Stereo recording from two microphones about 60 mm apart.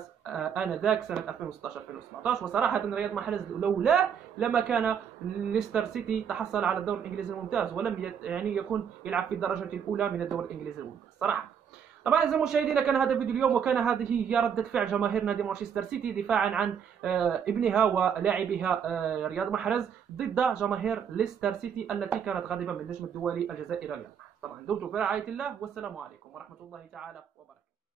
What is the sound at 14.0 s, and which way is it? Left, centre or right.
A man's voice, centre.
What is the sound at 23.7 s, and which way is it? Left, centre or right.
A man's voice, centre.